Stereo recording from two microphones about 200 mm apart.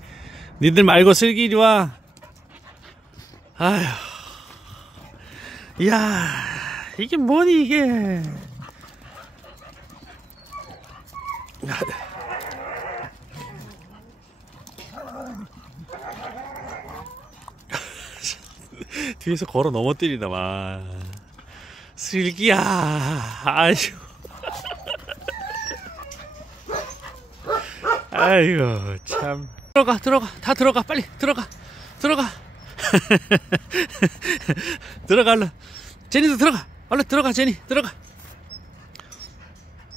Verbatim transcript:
니들 말고 슬기 이리 와. 아휴. 이야, 이게 뭐니 이게. 뒤에서 걸어 넘어뜨리다 마. 슬기야, 아이고. 아이고 참. 들어가 들어가 다 들어가 빨리 들어가 들어가. 들어가 얼른. 제니도 들어가 얼른 들어가. 제니 들어가.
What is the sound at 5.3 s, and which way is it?
Speech, centre (ahead or behind).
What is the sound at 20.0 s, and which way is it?
Speech, centre (ahead or behind).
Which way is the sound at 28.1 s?
5° right (ahead or behind).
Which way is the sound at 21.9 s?
Centre (ahead or behind).